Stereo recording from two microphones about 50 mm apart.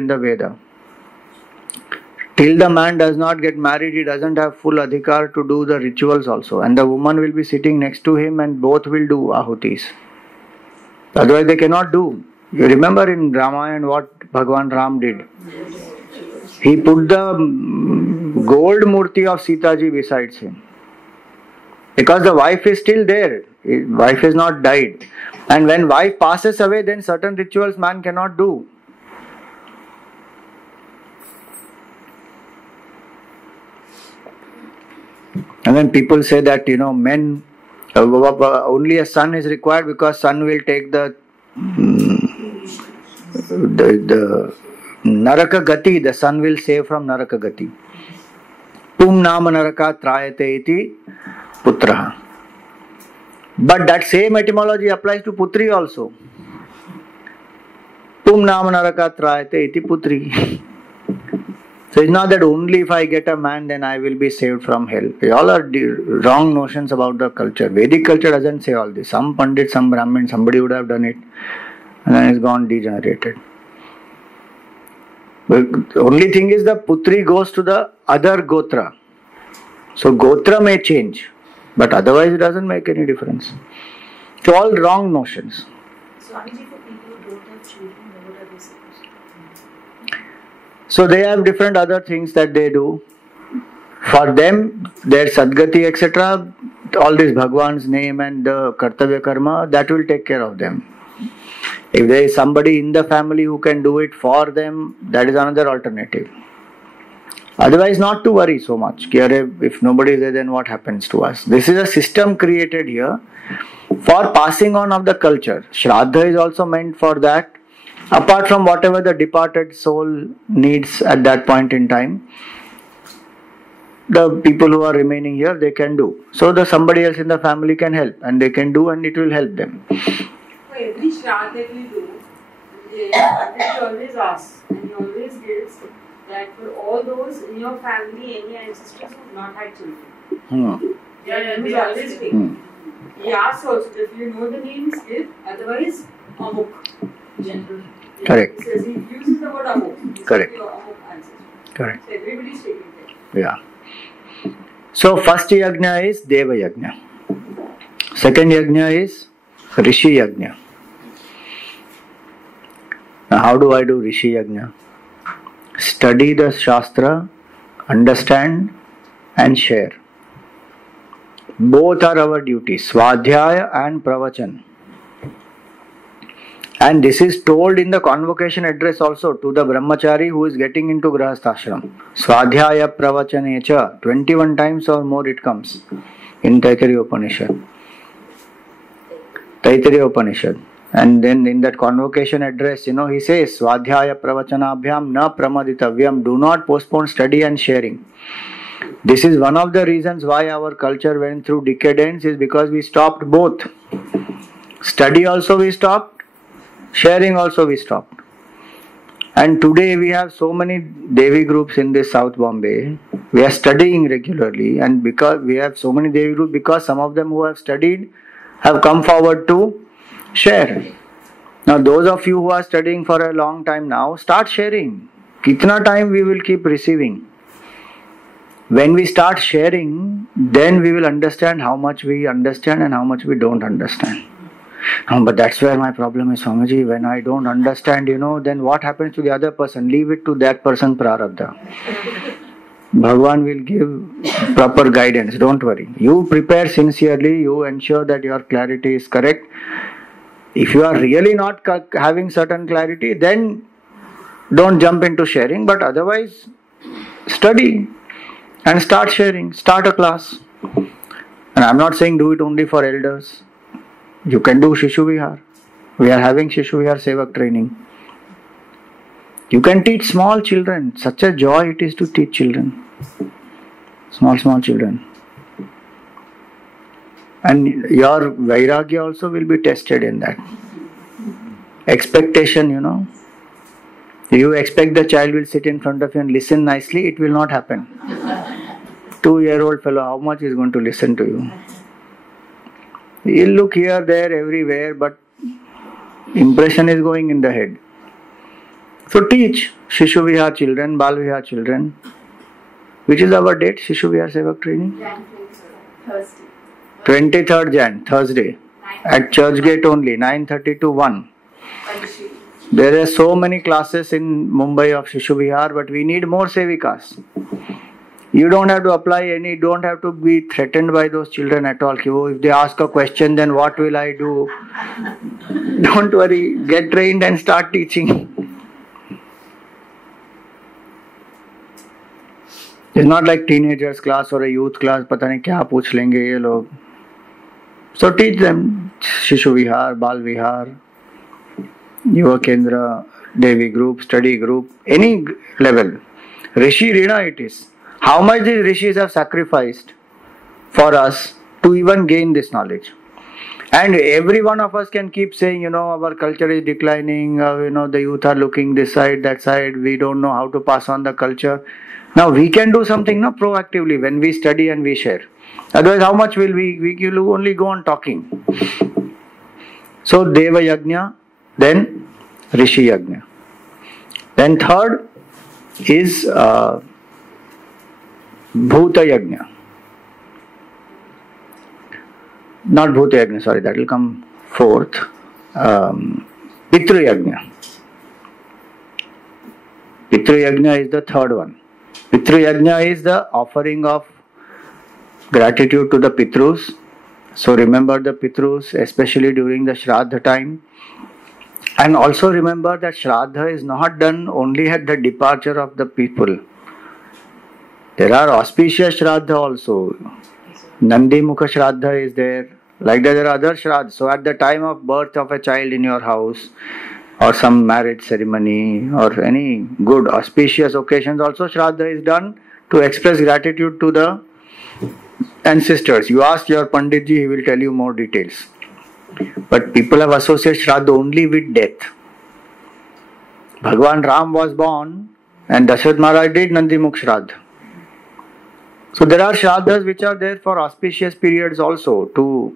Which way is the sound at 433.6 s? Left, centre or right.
Centre.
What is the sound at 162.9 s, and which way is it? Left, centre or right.
Drip, left.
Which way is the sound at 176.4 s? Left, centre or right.
Left.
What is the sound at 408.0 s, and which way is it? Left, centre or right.
Speech, centre.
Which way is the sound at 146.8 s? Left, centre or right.
Left.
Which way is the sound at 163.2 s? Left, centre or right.
Centre.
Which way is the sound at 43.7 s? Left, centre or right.
Left.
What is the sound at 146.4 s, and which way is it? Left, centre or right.
Speech, left.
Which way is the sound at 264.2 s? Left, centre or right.
Left.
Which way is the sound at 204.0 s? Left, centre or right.
Centre.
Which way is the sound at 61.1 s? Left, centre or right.
Left.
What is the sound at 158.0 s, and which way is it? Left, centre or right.
A man's voice, left.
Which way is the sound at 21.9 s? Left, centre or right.
Centre.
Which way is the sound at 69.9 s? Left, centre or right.
Left.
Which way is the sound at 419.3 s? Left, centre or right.
Left.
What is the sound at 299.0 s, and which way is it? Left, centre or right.
Speech, left.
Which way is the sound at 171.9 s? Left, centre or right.
Centre.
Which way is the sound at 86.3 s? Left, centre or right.
Centre.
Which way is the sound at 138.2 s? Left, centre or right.
Left.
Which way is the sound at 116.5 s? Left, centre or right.
Left.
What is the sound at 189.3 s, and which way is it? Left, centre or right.
Speech, left.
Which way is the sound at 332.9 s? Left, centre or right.
Left.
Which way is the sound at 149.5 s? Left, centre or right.
Left.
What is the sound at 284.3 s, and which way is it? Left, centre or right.
Speech, left.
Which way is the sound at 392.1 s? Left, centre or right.
Left.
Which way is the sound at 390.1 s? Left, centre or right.
Left.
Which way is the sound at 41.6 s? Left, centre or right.
Left.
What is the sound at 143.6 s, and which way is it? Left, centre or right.
Speech, left.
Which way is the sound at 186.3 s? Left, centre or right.
Centre.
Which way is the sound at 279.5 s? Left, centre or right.
Left.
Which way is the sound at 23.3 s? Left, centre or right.
Left.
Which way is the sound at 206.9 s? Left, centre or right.
Left.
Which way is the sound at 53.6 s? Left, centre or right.
Centre.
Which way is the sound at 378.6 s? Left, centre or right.
Left.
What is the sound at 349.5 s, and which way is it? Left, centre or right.
A man's voice, left.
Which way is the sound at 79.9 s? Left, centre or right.
Left.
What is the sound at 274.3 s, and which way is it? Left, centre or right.
Speech, left.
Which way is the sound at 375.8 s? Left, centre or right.
Left.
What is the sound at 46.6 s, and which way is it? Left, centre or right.
A man's voice, left.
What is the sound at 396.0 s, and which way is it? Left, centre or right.
Speech, left.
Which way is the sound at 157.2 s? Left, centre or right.
Centre.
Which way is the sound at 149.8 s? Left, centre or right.
Left.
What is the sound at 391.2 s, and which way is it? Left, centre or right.
Speech, centre.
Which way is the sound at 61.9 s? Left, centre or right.
Left.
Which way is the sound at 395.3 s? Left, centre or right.
Centre.